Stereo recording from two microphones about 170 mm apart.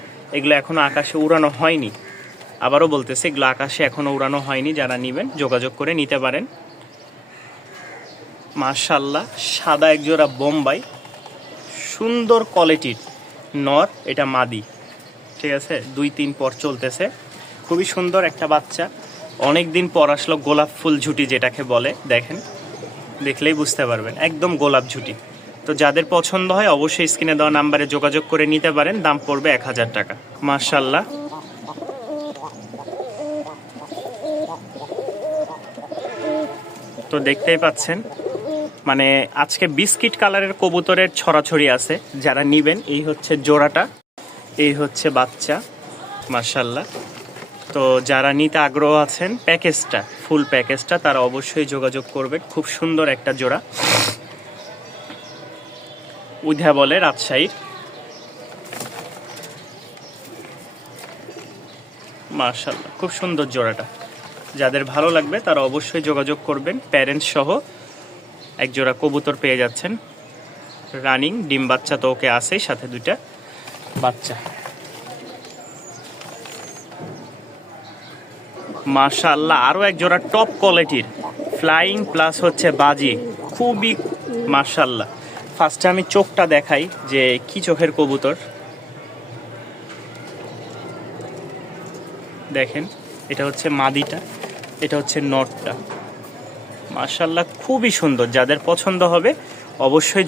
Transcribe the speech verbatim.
এগুলো এখনও আকাশে উড়ানো হয়নি। আবারও বলতেছে এগুলো আকাশে এখনও উড়ানো হয়নি, যারা নেবেন যোগাযোগ করে নিতে পারেন। মাশাআল্লাহ, সাদা একজোড়া বোম্বাই, সুন্দর কোয়ালিটির নর, এটা মাদি, ঠিক আছে, দুই তিন পর চলতেছে, খুবই সুন্দর একটা বাচ্চা। অনেক দিন পর আসলো গোলাপ ফুল ঝুটি যেটাকে বলে, দেখেন দেখলেই বুঝতে পারবেন একদম গোলাপ ঝুটি। তো যাদের পছন্দ হয় অবশ্যই স্ক্রিনে দেওয়া নাম্বারে যোগাযোগ করে নিতে পারেন, দাম পড়বে এক হাজার টাকা। মাশাআল্লাহ, তো দেখতেই পাচ্ছেন মানে আজকে বিস্কিট কালারের কবুতরের ছড়াছড়ি আছে, যারা নিবেন। এই হচ্ছে জোড়াটা, এই হচ্ছে বাচ্চা, মাশাআল্লাহ। তো যারা নিতে আগ্রহ আছেন প্যাকেজটা, ফুল প্যাকেজটা, তারা অবশ্যই যোগাযোগ করবেন। খুব সুন্দর একটা জোড়া, উধা বলে রাজশাহীর। মাশাআল্লাহ, খুব সুন্দর জোড়াটা, যাদের ভালো লাগবে তারা অবশ্যই যোগাযোগ করবেন। প্যারেন্টস সহ এক জোড়া কবুতর পেয়ে যাচ্ছেন, রানিং ডিম বাচ্চা তো ওকে আছে, সাথে দুইটা বাচ্চা। মাশাআল্লাহ, আরও এক জোড়া টপ কোয়ালিটির ফ্লাইং প্লাস হচ্ছে বাজি, খুবই মাশাআল্লাহ। ফার্স্টে আমি চোখটা দেখাই যে কি চোখের কবুতর, দেখেন এটা হচ্ছে মাদিটা, এটা হচ্ছে নটটা। মাশাআল্লাহ, খুবই সুন্দর, যাদের পছন্দ হবে অবশ্যই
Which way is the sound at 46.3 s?
Centre (ahead or behind).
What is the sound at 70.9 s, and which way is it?
Speech, centre (ahead or behind).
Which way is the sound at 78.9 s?
5° left (ahead or behind).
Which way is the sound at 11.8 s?
Centre (ahead or behind).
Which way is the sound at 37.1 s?
5° left (ahead or behind).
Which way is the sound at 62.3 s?
Centre (ahead or behind).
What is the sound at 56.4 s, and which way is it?
Speech, centre (ahead or behind).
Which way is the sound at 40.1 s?
10° left (ahead or behind).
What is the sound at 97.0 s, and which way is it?
A man's voice, centre (ahead or behind).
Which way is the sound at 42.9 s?
35° left (ahead or behind).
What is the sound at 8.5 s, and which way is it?
Speech, 5° right (ahead or behind).